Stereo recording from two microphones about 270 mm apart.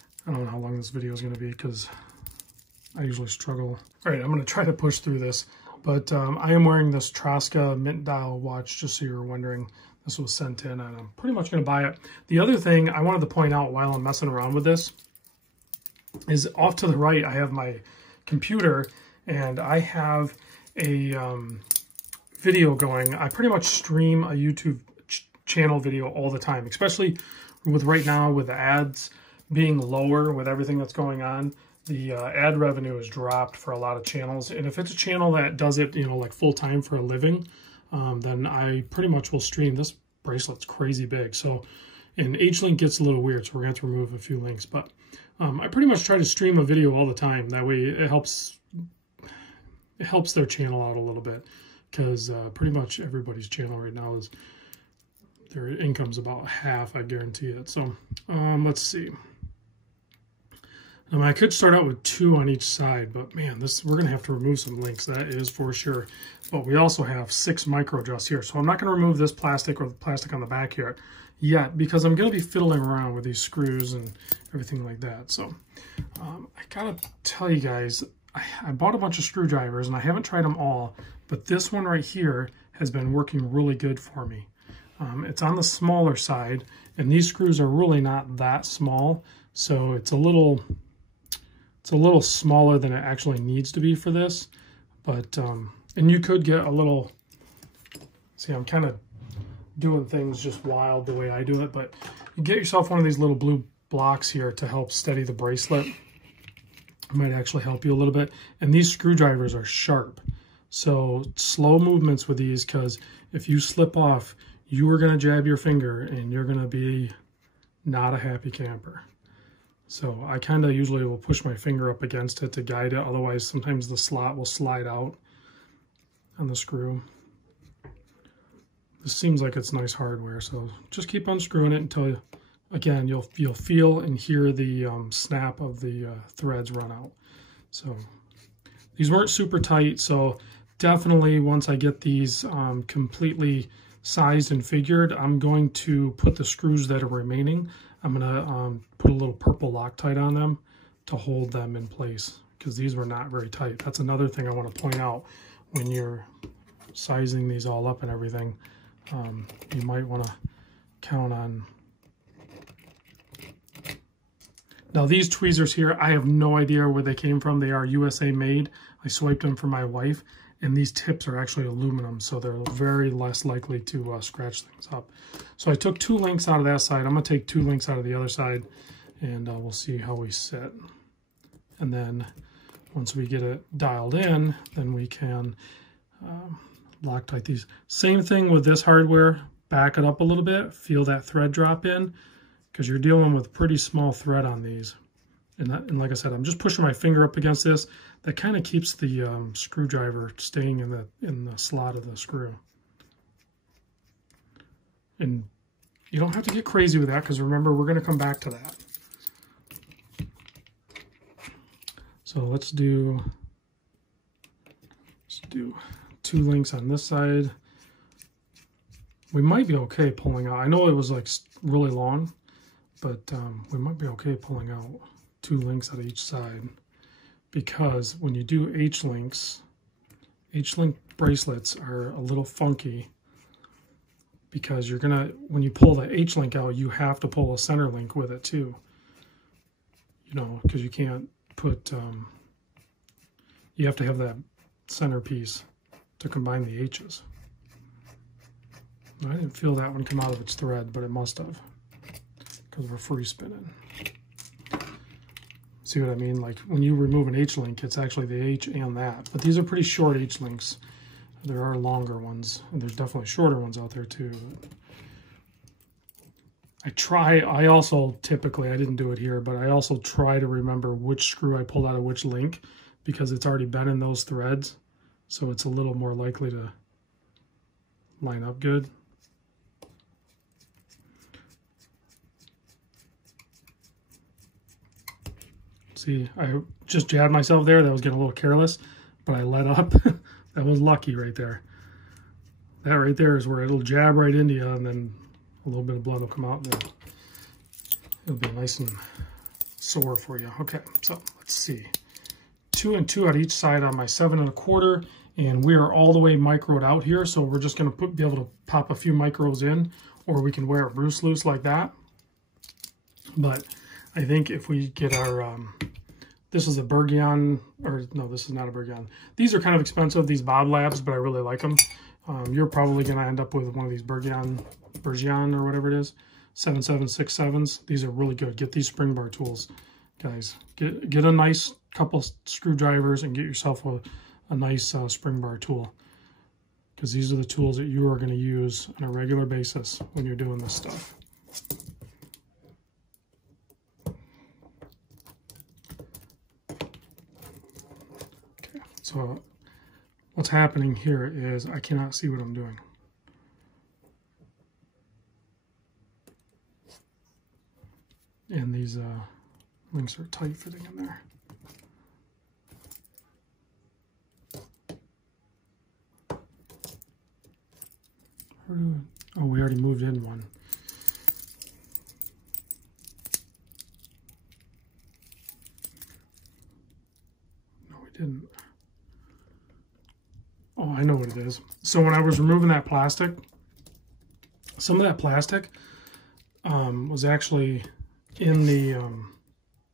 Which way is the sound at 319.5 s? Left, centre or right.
Centre.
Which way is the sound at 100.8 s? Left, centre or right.
Right.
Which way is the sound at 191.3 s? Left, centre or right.
Right.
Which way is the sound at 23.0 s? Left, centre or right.
Centre.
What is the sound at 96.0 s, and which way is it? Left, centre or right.
Speech, centre.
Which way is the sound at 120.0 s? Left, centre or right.
Right.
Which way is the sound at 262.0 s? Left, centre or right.
Right.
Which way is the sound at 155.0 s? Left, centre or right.
Centre.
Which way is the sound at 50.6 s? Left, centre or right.
Right.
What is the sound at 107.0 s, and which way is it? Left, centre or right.
Speech, centre.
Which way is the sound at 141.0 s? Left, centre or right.
Right.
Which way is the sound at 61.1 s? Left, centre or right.
Right.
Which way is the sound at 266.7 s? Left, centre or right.
Right.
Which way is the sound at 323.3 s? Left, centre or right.
Centre.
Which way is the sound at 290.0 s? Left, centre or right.
Right.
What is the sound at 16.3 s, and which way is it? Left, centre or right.
Speech, centre.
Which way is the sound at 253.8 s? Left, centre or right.
Centre.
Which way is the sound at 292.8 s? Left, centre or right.
Right.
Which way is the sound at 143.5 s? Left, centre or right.
Right.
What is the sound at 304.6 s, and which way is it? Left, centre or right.
Speech, right.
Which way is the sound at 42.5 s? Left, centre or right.
Right.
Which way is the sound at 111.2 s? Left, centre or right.
Right.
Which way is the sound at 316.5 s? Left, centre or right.
Right.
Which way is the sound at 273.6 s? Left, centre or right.
Right.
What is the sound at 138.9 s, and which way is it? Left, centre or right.
Speech, right.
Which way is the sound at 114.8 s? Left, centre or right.
Right.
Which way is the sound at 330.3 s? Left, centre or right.
Centre.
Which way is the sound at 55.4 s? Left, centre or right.
Right.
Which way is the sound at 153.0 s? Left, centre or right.
Right.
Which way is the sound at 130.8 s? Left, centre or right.
Right.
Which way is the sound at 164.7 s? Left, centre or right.
Right.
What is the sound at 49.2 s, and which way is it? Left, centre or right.
Throat clearing, right.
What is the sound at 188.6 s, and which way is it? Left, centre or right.
Speech, right.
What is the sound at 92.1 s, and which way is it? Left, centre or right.
Speech, right.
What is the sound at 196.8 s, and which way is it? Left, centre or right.
Speech, right.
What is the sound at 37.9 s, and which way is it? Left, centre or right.
Speech, right.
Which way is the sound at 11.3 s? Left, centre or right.
Centre.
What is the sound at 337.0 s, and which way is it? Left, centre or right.
Speech, right.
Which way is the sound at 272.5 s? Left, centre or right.
Right.